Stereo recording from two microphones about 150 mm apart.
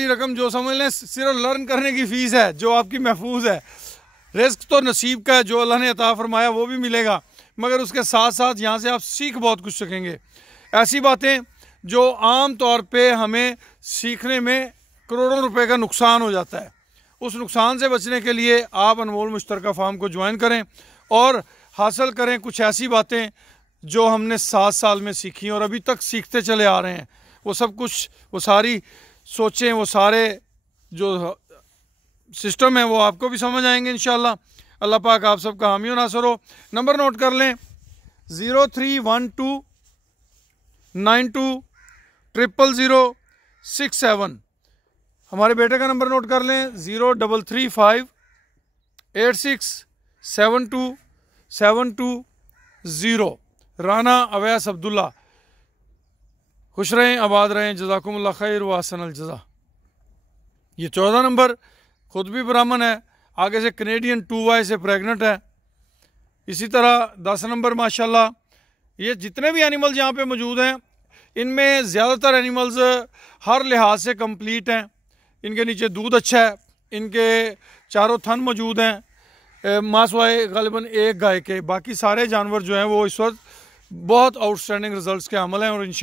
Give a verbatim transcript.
रकम जो समझ लें सिर्फ लर्न करने की फीस है जो आपकी महफूज है। रिस्क तो नसीब का है, जो अल्लाह ने अता फरमाया वो भी मिलेगा, मगर उसके साथ साथ यहाँ से आप सीख बहुत कुछ सकेंगे। ऐसी बातें जो आम तौर पे हमें सीखने में करोड़ों रुपए का नुकसान हो जाता है, उस नुकसान से बचने के लिए आप अनमोल मुश्तरका फार्म को ज्वाइन करें और हासिल करें कुछ ऐसी बातें जो हमने सात साल में सीखी और अभी तक सीखते चले आ रहे हैं। वो सब कुछ, वो सारी सोचें, वो सारे जो सिस्टम है वो आपको भी समझ आएंगे इंशाल्लाह। अल्लाह पाक आप सबका हामी और नासर हो। नंबर नोट कर लें, zero three one two nine to triple zero six seven. हमारे बेटे का नंबर नोट कर लें, zero double three five eight six seven to seven to zero. Rana Awais Abdullah. खुश रहें, आबाद रहें, जज़ाकुमुल्लाह खैर व अहसनल जज़ा। ये चौदह नंबर खुद भी ब्राह्मण है, आगे से कनेडियन टू वाई से प्रेग्नेंट है। इसी तरह दस नंबर माशाल्लाह। ये जितने भी एनिमल्स यहाँ पे मौजूद हैं इनमें ज़्यादातर एनिमल्स हर लिहाज से कंप्लीट हैं। इनके नीचे दूध अच्छा है, इनके चारों थन मौजूद हैं मांस वाले ग़ालिबन एक गाय के। बाकी सारे जानवर जो हैं वो इस वक्त बहुत आउटस्टैंडिंग रिजल्ट्स के अमल हैं और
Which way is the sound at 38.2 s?
20° left (ahead or behind).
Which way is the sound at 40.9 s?
10° left (ahead or behind).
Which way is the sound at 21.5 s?
5° left (ahead or behind).